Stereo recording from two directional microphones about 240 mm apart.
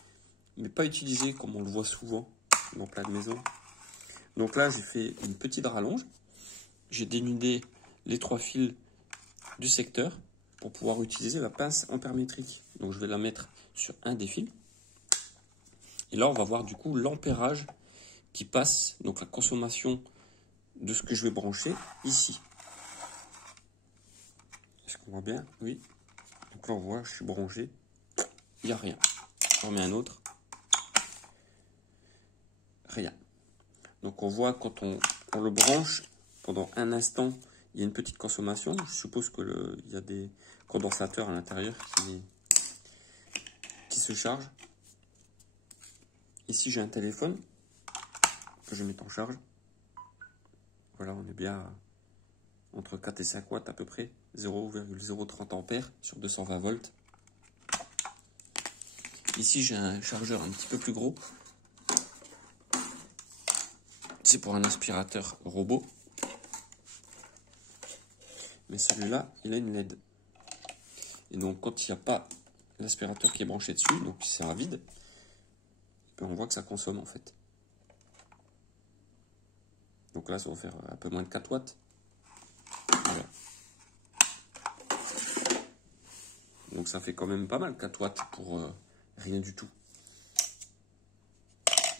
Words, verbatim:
mais pas utilisé comme on le voit souvent dans plat de maison. Donc là, j'ai fait une petite rallonge. J'ai dénudé les trois fils du secteur pour pouvoir utiliser la pince ampère-métrique. Donc je vais la mettre sur un des fils. Et là, on va voir du coup l'ampérage qui passe, donc la consommation de ce que je vais brancher ici. Est-ce qu'on voit bien? Oui. Donc là, on voit, je suis branché. Il n'y a rien. J'en remets un autre. Rien. Donc on voit quand on, on le branche, pendant un instant, il y a une petite consommation. Je suppose qu'il y a des condensateurs à l'intérieur qui, qui se chargent. Ici, j'ai un téléphone que je vais mettre en charge. Voilà, on est bien entre quatre et cinq watts à peu près. zéro virgule zéro trente ampères sur deux cent vingt volts. Ici, j'ai un chargeur un petit peu plus gros. C'est pour un aspirateur robot. Mais celui-là, il a une L E D. Et donc, quand il n'y a pas l'aspirateur qui est branché dessus, donc il sert à vide, on voit que ça consomme en fait. Donc là, ça va faire un peu moins de quatre watts. Voilà. Donc ça fait quand même pas mal, quatre watts pour euh, rien du tout.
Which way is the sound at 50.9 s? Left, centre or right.
Centre.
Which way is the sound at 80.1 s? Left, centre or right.
Centre.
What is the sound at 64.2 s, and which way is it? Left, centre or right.
Speech, right.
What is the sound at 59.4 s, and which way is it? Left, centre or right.
Speech, right.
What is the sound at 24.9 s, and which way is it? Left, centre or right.
Speech, centre.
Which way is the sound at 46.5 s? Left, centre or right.
Centre.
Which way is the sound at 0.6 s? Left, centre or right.
Centre.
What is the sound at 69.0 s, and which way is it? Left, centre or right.
Speech, centre.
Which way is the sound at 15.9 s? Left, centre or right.
Right.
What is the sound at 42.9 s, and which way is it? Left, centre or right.
Typing, centre.